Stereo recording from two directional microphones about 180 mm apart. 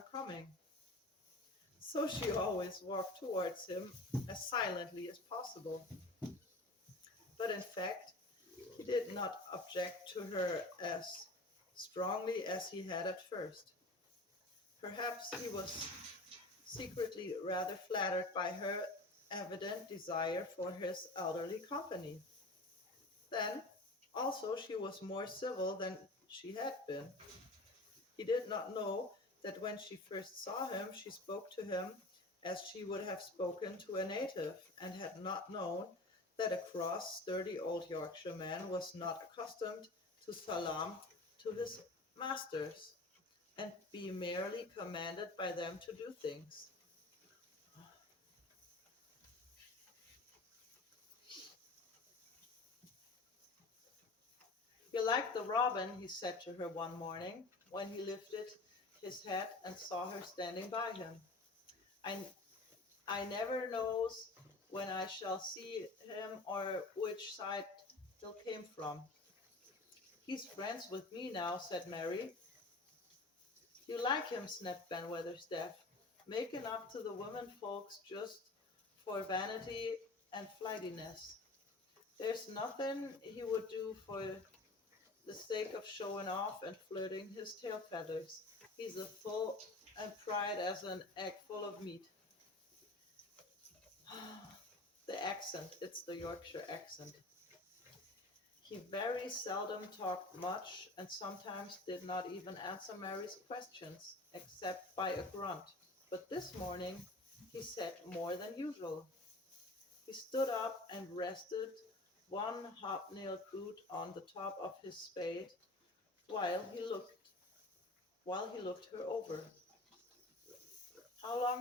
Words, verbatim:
coming. So she always walked towards him as silently as possible. But in fact, he did not object to her as strongly as he had at first. Perhaps he was secretly rather flattered by her evident desire for his elderly company. Then, also, she was more civil than she had been. He did not know that when she first saw him, she spoke to him as she would have spoken to a native, and had not known that a cross, sturdy old Yorkshire man was not accustomed to salam to his masters, and be merely commanded by them to do things. "You like the robin," he said to her one morning, when he lifted his head and saw her standing by him. I, I never knows when I shall see him or which side he'll came from." "He's friends with me now," said Mary. "You like him," snapped Ben Weatherstaff, "making up to the women folks just for vanity and flightiness. There's nothing he would do for the sake of showing off and flirting his tail feathers. He's as full and pride as an egg full of meat." The accent, it's the Yorkshire accent. He very seldom talked much, and sometimes did not even answer Mary's questions, except by a grunt. But this morning he said more than usual. He stood up and rested one hobnailed boot on the top of his spade while he looked while he looked her over. "How long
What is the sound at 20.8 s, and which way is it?
Speech, 25° left (ahead or behind).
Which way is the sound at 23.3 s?
25° left (ahead or behind).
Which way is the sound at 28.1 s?
25° left (ahead or behind).